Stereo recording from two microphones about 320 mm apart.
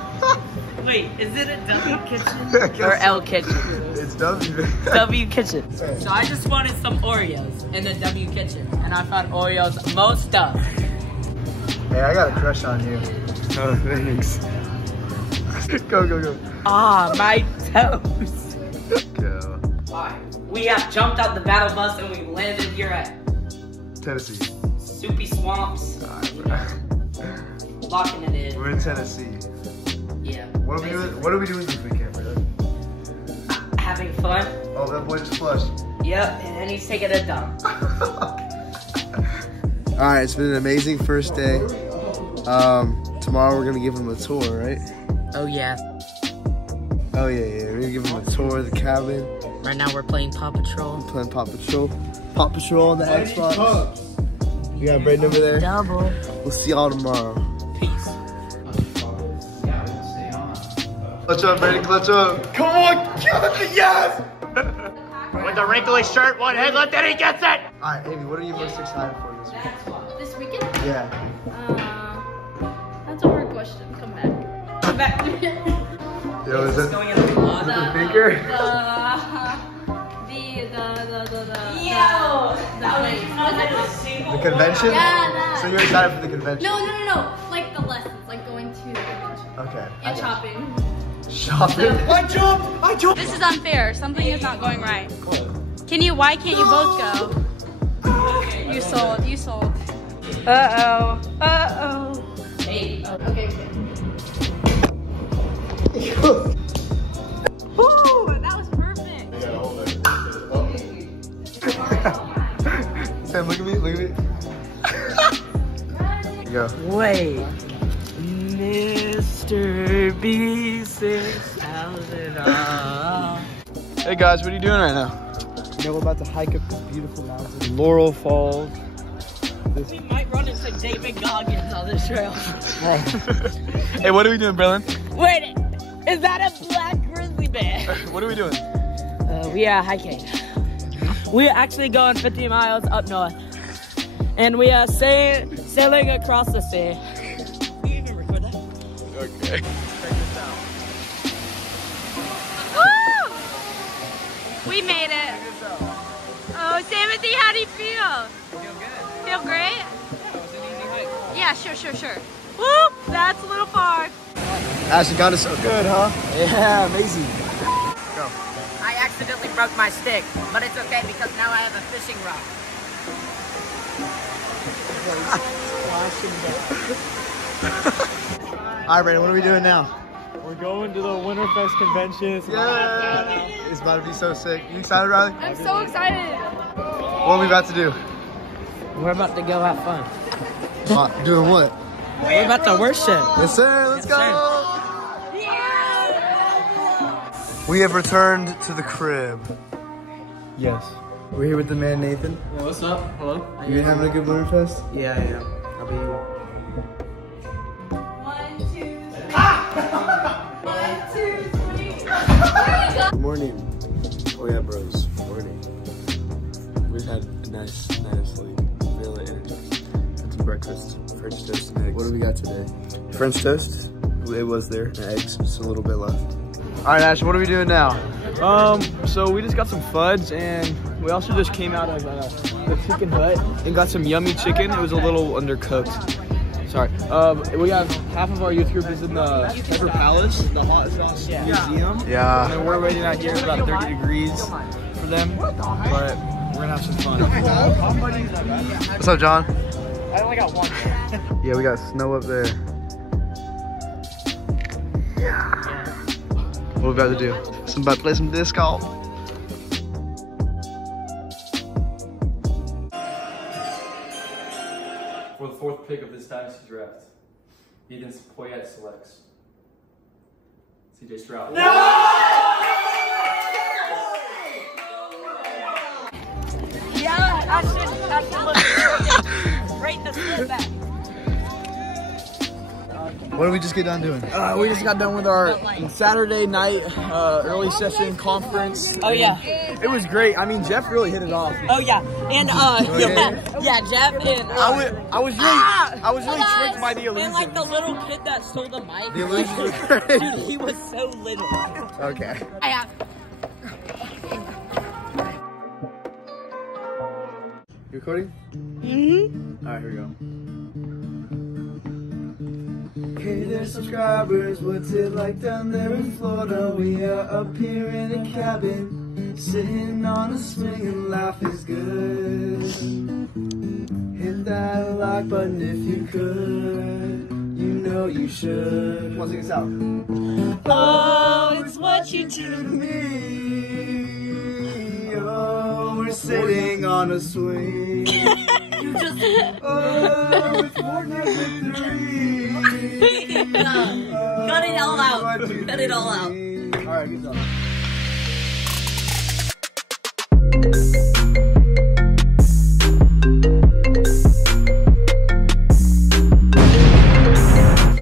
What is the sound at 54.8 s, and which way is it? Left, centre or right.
Speech, left.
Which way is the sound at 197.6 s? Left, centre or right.
Centre.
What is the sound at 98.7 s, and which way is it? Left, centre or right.
Speech, centre.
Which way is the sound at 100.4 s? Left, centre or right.
Centre.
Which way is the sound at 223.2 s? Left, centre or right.
Centre.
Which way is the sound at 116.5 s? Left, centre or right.
Centre.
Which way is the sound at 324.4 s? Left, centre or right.
Centre.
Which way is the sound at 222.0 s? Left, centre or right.
Centre.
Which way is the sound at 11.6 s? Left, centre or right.
Centre.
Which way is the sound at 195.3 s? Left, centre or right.
Right.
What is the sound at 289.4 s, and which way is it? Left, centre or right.
A man's voice, right.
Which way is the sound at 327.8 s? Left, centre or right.
Centre.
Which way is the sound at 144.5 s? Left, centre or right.
Centre.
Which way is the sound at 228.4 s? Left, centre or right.
Right.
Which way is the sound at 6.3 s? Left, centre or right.
Centre.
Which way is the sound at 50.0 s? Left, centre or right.
Centre.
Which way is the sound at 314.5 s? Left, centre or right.
Centre.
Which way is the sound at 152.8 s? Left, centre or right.
Centre.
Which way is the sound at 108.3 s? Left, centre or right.
Left.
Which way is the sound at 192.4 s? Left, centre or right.
Centre.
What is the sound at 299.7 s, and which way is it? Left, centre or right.
Speech, centre.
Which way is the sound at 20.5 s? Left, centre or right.
Centre.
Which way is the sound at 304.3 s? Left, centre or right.
Centre.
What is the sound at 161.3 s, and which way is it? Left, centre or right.
Speech, centre.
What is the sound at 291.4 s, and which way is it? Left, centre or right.
A man's voice, right.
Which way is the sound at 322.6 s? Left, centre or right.
Centre.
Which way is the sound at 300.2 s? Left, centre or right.
Centre.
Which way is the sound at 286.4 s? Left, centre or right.
Centre.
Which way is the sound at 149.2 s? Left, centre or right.
Centre.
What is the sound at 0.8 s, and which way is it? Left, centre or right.
A man's voice, right.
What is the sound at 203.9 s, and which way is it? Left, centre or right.
A man's voice, right.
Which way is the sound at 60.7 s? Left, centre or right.
Centre.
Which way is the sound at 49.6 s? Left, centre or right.
Centre.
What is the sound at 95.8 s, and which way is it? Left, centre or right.
Speech, centre.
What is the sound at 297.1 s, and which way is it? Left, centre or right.
Speech, centre.